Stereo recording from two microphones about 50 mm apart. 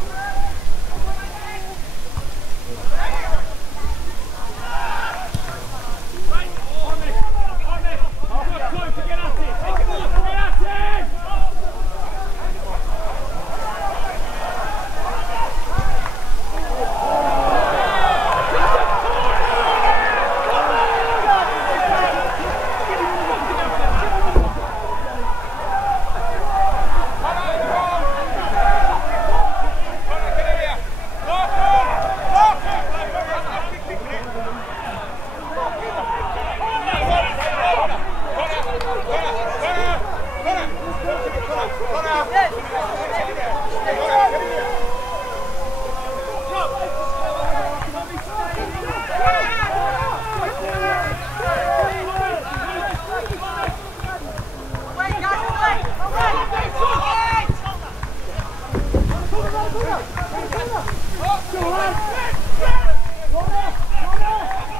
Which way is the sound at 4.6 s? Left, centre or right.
Centre.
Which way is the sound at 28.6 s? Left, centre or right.
Left.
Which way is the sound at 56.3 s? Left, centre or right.
Right.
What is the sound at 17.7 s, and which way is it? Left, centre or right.
Run, centre.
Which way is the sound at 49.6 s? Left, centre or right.
Left.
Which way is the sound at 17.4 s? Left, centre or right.
Left.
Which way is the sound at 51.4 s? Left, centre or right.
Centre.